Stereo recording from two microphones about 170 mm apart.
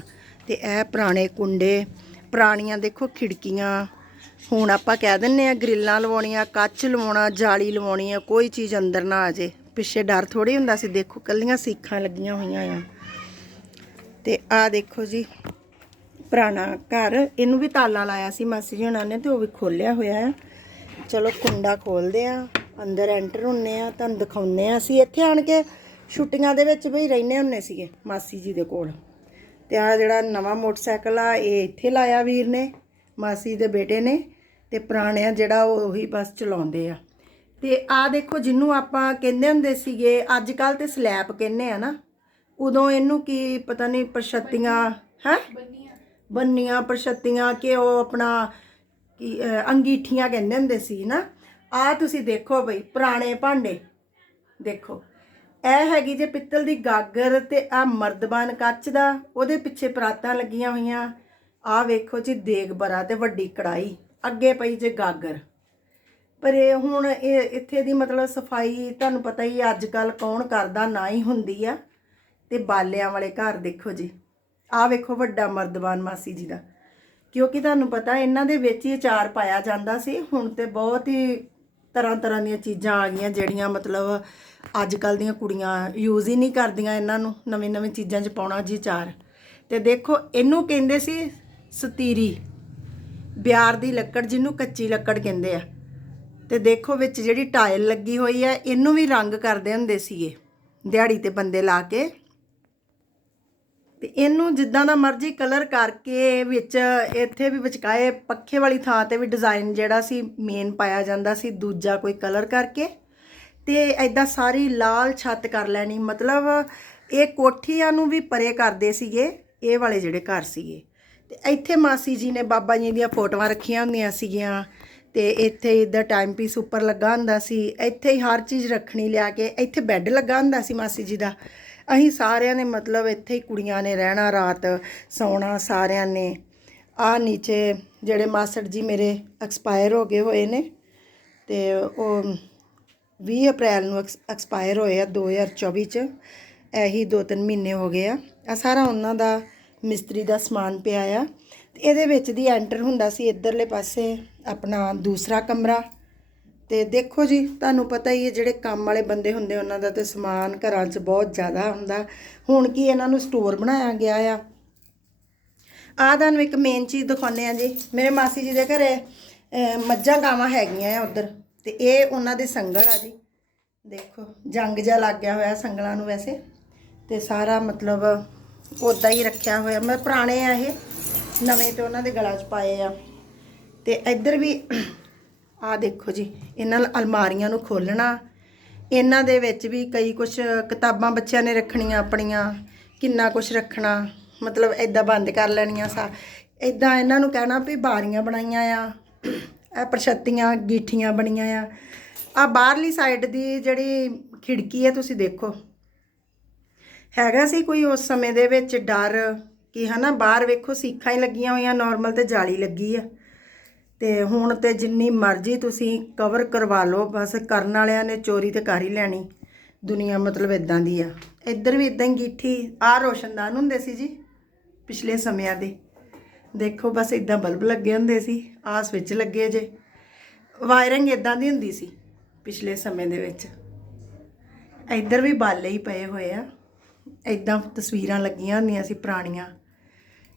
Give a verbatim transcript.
ਤੇ ਇਹ ਪੁਰਾਣੇ ਕੁੰਡੇ, ਪੁਰਾਣੀਆਂ ਦੇਖੋ ਖਿੜਕੀਆਂ। ਹੁਣ ਆਪਾਂ ਕਹਿ ਦਿੰਦੇ ਆ ਗ੍ਰਿਲਾਂ ਲਵਾਉਣੀਆਂ, ਕੱਚ ਲਵਾਉਣਾ, ਜਾਲੀ ਲਵਾਉਣੀ ਆ, ਕੋਈ ਚੀਜ਼ ਅੰਦਰ ਨਾ ਆ ਜੇ। ਪਿੱਛੇ ਡਰ ਥੋੜੀ ਹੁੰਦਾ ਸੀ। ਦੇਖੋ ਕੱਲੀਆਂ ਸੀਖਾਂ ਲੱਗੀਆਂ ਹੋਈਆਂ ਆ। ਤੇ ਆ ਦੇਖੋ ਜੀ ਪੁਰਾਣਾ ਘਰ, ਇਹਨੂੰ ਵੀ ਤਾਲਾ ਲਾਇਆ ਸੀ ਮਾਸੀ ਜੀ ਹੁਣਾਂ ਨੇ ਤੇ ਉਹ ਵੀ ਖੋਲਿਆ ਹੋਇਆ ਹੈ। ਚਲੋ ਕੁੰਡਾ ਖੋਲਦੇ ਆ, ਅੰਦਰ ਐਂਟਰ ਹੁੰਨੇ ਆ, ਤੁਹਾਨੂੰ ਦਿਖਾਉਂਦੇ ਆ। ਅਸੀਂ ਇੱਥੇ ਆਣ ਕੇ ਛੁੱਟੀਆਂ ਦੇ ਵਿੱਚ ਵੀ ਰਹਿੰਦੇ ਹੁੰਦੇ ਸੀਗੇ ਮਾਸੀ ਜੀ ਦੇ ਕੋਲ। ਤੇ ਆ ਜਿਹੜਾ ਨਵਾਂ ਮੋਟਰਸਾਈਕਲ ਆ ਇਹ ਇੱਥੇ ਲਾਇਆ ਵੀਰ ਨੇ, ਮਾਸੀ ਦੇ ਬੇਟੇ ਨੇ। ਤੇ ਪੁਰਾਣਿਆ ਜਿਹੜਾ ਉਹੀ ਬਸ ਚਲਾਉਂਦੇ ਆ। ਤੇ ਆ ਦੇਖੋ ਜਿਹਨੂੰ ਆਪਾਂ ਕਹਿੰਦੇ ਹੁੰਦੇ ਸੀਗੇ, ਅੱਜ ਕੱਲ੍ਹ ਤੇ ਸਲੈਬ ਕਹਿੰਦੇ ਆ ਨਾ, ਉਦੋਂ ਇਹਨੂੰ ਕੀ ਪਤਾ ਨਹੀਂ ਪ੍ਰਸ਼ਤੀਆਂ ਹੈ ਬੰਨੀਆਂ ਪ੍ਰਸ਼ਤੀਆਂ ਕਿ ਉਹ ਆਪਣਾ ਕੀ ਅੰਗੀਠੀਆਂ ਕਹਿੰਦੇ ਹੁੰਦੇ ਸੀ ਨਾ। ਆ ਤੁਸੀਂ ਦੇਖੋ ਬਈ ਪੁਰਾਣੇ ਭਾਂਡੇ ਦੇਖੋ। ਇਹ ਹੈਗੀ ਜੇ ਪਿੱਤਲ ਦੀ ਗਾਗਰ ਤੇ ਆ ਮਰਦਬਾਨ ਕੱਚ ਦਾ, ਉਹਦੇ ਪਿੱਛੇ ਪਰਾਤਾਂ ਲੱਗੀਆਂ ਹੋਈਆਂ। ਆ ਵੇਖੋ ਜੀ ਦੇਗ ਬਰਾ ਤੇ ਵੱਡੀ ਕੜਾਈ, ਅੱਗੇ ਪਈ ਜੇ ਗਾਗਰ। ਪਰ ਇਹ ਹੁਣ ਇਹ ਇੱਥੇ ਦੀ ਮਤਲਬ ਸਫਾਈ ਤੁਹਾਨੂੰ ਪਤਾ ਹੀ ਅੱਜ ਕੱਲ੍ਹ ਕੌਣ ਕਰਦਾ, ਨਾ ਹੀ ਹੁੰਦੀ ਆ। ਤੇ ਬਾਲਿਆਂ ਵਾਲੇ ਘਰ ਦੇਖੋ ਜੀ, ਆਹ ਵੇਖੋ ਵੱਡਾ ਮਰਦਬਾਨ ਮਾਸੀ ਜੀ ਦਾ, ਕਿਉਂਕਿ ਤੁਹਾਨੂੰ ਪਤਾ ਇਹਨਾਂ ਦੇ ਵਿੱਚ ਹੀ ਅਚਾਰ ਪਾਇਆ ਜਾਂਦਾ ਸੀ। ਹੁਣ ਤੇ ਬਹੁਤ ਹੀ ਤਰ੍ਹਾਂ ਤਰ੍ਹਾਂ ਦੀਆਂ ਚੀਜ਼ਾਂ ਆ ਗਈਆਂ ਜਿਹੜੀਆਂ ਮਤਲਬ ਅੱਜ ਕੱਲ੍ਹ ਦੀਆਂ ਕੁੜੀਆਂ ਯੂਜ਼ ਹੀ ਨਹੀਂ ਕਰਦੀਆਂ ਇਹਨਾਂ ਨੂੰ, ਨਵੇਂ ਨਵੇਂ ਚੀਜ਼ਾਂ 'ਚ ਪਾਉਣਾ ਜੀ ਅਚਾਰ। ਤੇ ਦੇਖੋ ਇਹਨੂੰ ਕਹਿੰਦੇ ਸੀ ਸਤੀਰੀ, ਬਿਆਰ ਦੀ ਲੱਕੜ ਜਿਹਨੂੰ ਕੱਚੀ ਲੱਕੜ ਕਹਿੰਦੇ ਆ। ਤੇ ਦੇਖੋ ਵਿੱਚ ਜਿਹੜੀ ਟਾਇਲ ਲੱਗੀ ਹੋਈ ਆ, ਇਹਨੂੰ ਵੀ ਰੰਗ ਕਰਦੇ ਹੁੰਦੇ ਸੀਗੇ ਦਿਹਾੜੀ ਤੇ ਬੰਦੇ ਲਾ ਕੇ। ਤੇ ਇਹਨੂੰ ਜਿੱਦਾਂ ਦਾ ਮਰਜ਼ੀ ਕਲਰ ਕਰਕੇ ਵਿੱਚ ਇੱਥੇ ਵੀ ਵਿਚਕਾਏ ਪੱਖੇ ਵਾਲੀ ਥਾਂ ਤੇ ਵੀ ਡਿਜ਼ਾਈਨ ਜਿਹੜਾ ਸੀ ਮੇਨ ਪਾਇਆ ਜਾਂਦਾ ਸੀ, ਦੂਜਾ ਕੋਈ ਕਲਰ ਕਰਕੇ। ਤੇ ਐਦਾਂ ਸਾਰੀ ਲਾਲ ਛੱਤ ਕਰ ਲੈਣੀ, ਮਤਲਬ ਇਹ ਕੋਠੀਆਂ ਨੂੰ ਵੀ ਪਰੇ ਕਰਦੇ ਸੀਗੇ ਇਹ ਵਾਲੇ ਜਿਹੜੇ ਘਰ ਸੀਗੇ। ਤੇ ਇੱਥੇ ਮਾਸੀ ਜੀ ਨੇ ਬਾਬਾ ਜੀ ਦੀਆਂ ਫੋਟੋਆਂ ਰੱਖੀਆਂ ਹੁੰਦੀਆਂ ਸੀਗੀਆਂ। ਤੇ ਇੱਥੇ ਇੱਧਰ ਟਾਈਮ ਪੀਸ ਉੱਪਰ ਲੱਗਾ ਹੁੰਦਾ ਸੀ, ਇੱਥੇ ਹੀ ਹਰ ਚੀਜ਼ ਰੱਖਣੀ ਲਿਆ ਕੇ। ਇੱਥੇ ਬੈੱਡ ਲੱਗਾ ਹੁੰਦਾ ਸੀ ਮਾਸੀ ਜੀ ਦਾ। ਅਸੀਂ ਸਾਰਿਆਂ ਨੇ ਮਤਲਬ ਇੱਥੇ ਹੀ ਕੁੜੀਆਂ ਨੇ ਰਹਿਣਾ, ਰਾਤ ਸੌਣਾ ਸਾਰਿਆਂ ਨੇ। ਆਹ ਨੀਚੇ ਜਿਹੜੇ ਮਾਸੜ ਜੀ ਮੇਰੇ ਐਕਸਪਾਇਰ ਹੋ ਗਏ ਹੋਏ ਨੇ, ਤੇ ਉਹ ਵੀਹ ਅਪ੍ਰੈਲ ਨੂੰ ਐਕਸਪਾਇਰ ਹੋਏ ਆ ਦੋ ਹਜ਼ਾਰ ਚੌਵੀ 'ਚ। ਇਹੀ ਦੋ ਤਿੰਨ ਮਹੀਨੇ ਹੋ ਗਏ ਆ। ਆ ਸਾਰਾ ਉਹਨਾਂ ਦਾ ਮਿਸਤਰੀ ਦਾ ਸਮਾਨ ਪਿਆ ਆ। ਤੇ ਇਹਦੇ ਵਿੱਚ ਦੀ ਐਂਟਰ ਹੁੰਦਾ ਸੀ ਇੱਧਰਲੇ ਪਾਸੇ ਆਪਣਾ ਦੂਸਰਾ ਕਮਰਾ। ਤੇ ਦੇਖੋ ਜੀ ਤੁਹਾਨੂੰ ਪਤਾ ਹੀ ਹੈ ਜਿਹੜੇ ਕੰਮ ਵਾਲੇ ਬੰਦੇ ਹੁੰਦੇ ਉਹਨਾਂ ਦਾ ਤੇ ਸਮਾਨ ਘਰਾਂ 'ਚ ਬਹੁਤ ਜ਼ਿਆਦਾ ਹੁੰਦਾ। ਹੁਣ ਕੀ ਇਹਨਾਂ ਨੂੰ ਸਟੋਰ ਬਣਾਇਆ ਗਿਆ ਆ। ਆਹ ਤੁਹਾਨੂੰ ਇੱਕ ਮੇਨ ਚੀਜ਼ ਦਿਖਾਉਂਦੇ ਆ ਜੀ। ਮੇਰੇ ਮਾਸੀ ਜੀ ਦੇ ਘਰੇ ਮੱਝਾਂ ਗਾਵਾਂ ਹੈਗੀਆਂ ਆ ਉੱਧਰ, ਤੇ ਇਹ ਉਹਨਾਂ ਦੇ ਸੰਗਲ ਆ ਜੀ। ਦੇਖੋ ਜੰਗ ਜਿਹਾ ਲੱਗ ਗਿਆ ਹੋਇਆ ਸੰਗਲਾਂ ਨੂੰ ਵੈਸੇ। ਤੇ ਸਾਰਾ ਮਤਲਬ ਉੱਦਾਂ ਹੀ ਰੱਖਿਆ ਹੋਇਆ, ਮੈਂ ਪੁਰਾਣੇ ਆ ਇਹ, ਨਵੇਂ ਤੇ ਉਹਨਾਂ ਦੇ ਗਲਾਂ 'ਚ ਪਾਏ ਆ। ਤੇ ਇੱਧਰ ਵੀ ਆਹ ਦੇਖੋ ਜੀ ਇਹਨਾਂ ਅਲਮਾਰੀਆਂ ਨੂੰ ਖੋਲ੍ਹਣਾ, ਇਹਨਾਂ ਦੇ ਵਿੱਚ ਵੀ ਕਈ ਕੁਛ ਕਿਤਾਬਾਂ ਬੱਚਿਆਂ ਨੇ ਰੱਖਣੀਆਂ ਆਪਣੀਆਂ, ਕਿੰਨਾ ਕੁਛ ਰੱਖਣਾ, ਮਤਲਬ ਇੱਦਾਂ ਬੰਦ ਕਰ ਲੈਣੀਆਂ ਸਾ। ਇੱਦਾਂ ਇਹਨਾਂ ਨੂੰ ਕਹਿਣਾ ਵੀ ਬਾਰੀਆਂ ਬਣਾਈਆਂ ਆ, ਇਹ ਪ੍ਰਸ਼ਤੀਆਂ ਗੀਠੀਆਂ ਬਣੀਆਂ ਆ। ਆਹ ਬਾਹਰਲੀ ਸਾਈਡ ਦੀ ਜਿਹੜੀ ਖਿੜਕੀ ਹੈ ਤੁਸੀਂ ਦੇਖੋ, ਹੈਗਾ ਸੀ ਕੋਈ ਉਸ ਸਮੇਂ ਦੇ ਵਿੱਚ ਡਰ ਕਿ ਹੈ ਨਾ, ਬਾਹਰ ਵੇਖੋ ਸੀਖਾਂ ਹੀ ਲੱਗੀਆਂ ਹੋਈਆਂ ਨੋਰਮਲ, ਤੇ ਜਾਲੀ ਲੱਗੀ ਆ। ਤੇ ਹੁਣ ਤੇ ਜਿੰਨੀ ਮਰਜ਼ੀ ਤੁਸੀਂ ਕਵਰ ਕਰਵਾ ਲਓ, ਬਸ ਕਰਨ ਵਾਲਿਆਂ ਨੇ ਚੋਰੀ ਤੇ ਕਰ ਹੀ ਲੈਣੀ ਦੁਨੀਆ, ਮਤਲਬ ਇਦਾਂ ਦੀ ਆ। ਇੱਧਰ ਵੀ ਇਦਾਂ ਹੀ ਗੀਠੀ। ਆਹ ਰੋਸ਼ਨਦਾਨ ਹੁੰਦੇ ਸੀ ਜੀ ਪਿਛਲੇ ਸਮਿਆਂ ਦੇ, ਦੇਖੋ ਬਸ ਇਦਾਂ ਬਲਬ ਲੱਗੇ ਹੁੰਦੇ ਸੀ, ਆਹ ਸਵਿਚ ਲੱਗੇ ਜੇ। ਵਾਇਰਿੰਗ ਇਦਾਂ ਦੀ ਹੁੰਦੀ ਸੀ ਪਿਛਲੇ ਸਮੇਂ ਦੇ ਵਿੱਚ। ਇੱਧਰ ਵੀ ਬਾਲੇ ਹੀ ਪਏ ਹੋਏ ਆ, ਇਦਾਂ ਤਸਵੀਰਾਂ ਲੱਗੀਆਂ ਹੁੰਦੀਆਂ ਸੀ ਪੁਰਾਣੀਆਂ।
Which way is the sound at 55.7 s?
5° left (ahead or behind).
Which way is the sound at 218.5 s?
10° left (ahead or behind).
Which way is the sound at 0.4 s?
Centre (ahead or behind).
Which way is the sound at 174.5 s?
5° right (ahead or behind).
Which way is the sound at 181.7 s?
5° right (ahead or behind).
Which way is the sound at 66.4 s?
10° left (ahead or behind).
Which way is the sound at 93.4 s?
Centre (ahead or behind).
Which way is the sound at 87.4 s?
Centre (ahead or behind).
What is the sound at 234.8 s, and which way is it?
Speech, 5° left (ahead or behind).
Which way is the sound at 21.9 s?
20° right (ahead or behind).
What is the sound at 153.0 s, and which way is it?
Speech, 5° left (ahead or behind).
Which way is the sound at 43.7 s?
10° left (ahead or behind).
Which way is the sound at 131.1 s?
5° left (ahead or behind).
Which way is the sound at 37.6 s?
Centre (ahead or behind).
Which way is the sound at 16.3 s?
10° right (ahead or behind).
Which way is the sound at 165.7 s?
Centre (ahead or behind).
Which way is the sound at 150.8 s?
5° left (ahead or behind).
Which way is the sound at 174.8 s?
Centre (ahead or behind).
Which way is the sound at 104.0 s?
5° right (ahead or behind).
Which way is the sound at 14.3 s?
Centre (ahead or behind).